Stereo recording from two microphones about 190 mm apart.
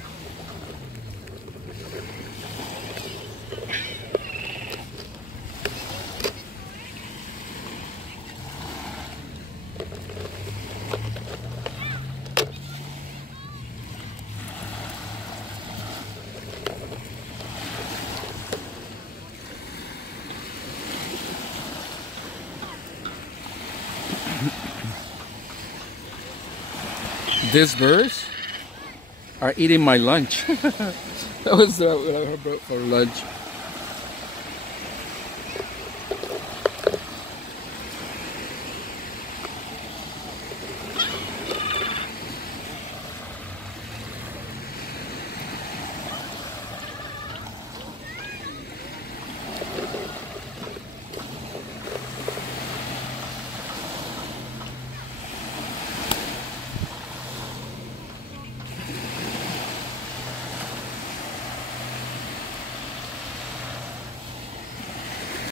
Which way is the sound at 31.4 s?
25° left (ahead or behind).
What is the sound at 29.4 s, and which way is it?
Speech, 10° left (ahead or behind).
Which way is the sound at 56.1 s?
30° left (ahead or behind).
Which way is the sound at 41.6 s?
30° left (ahead or behind).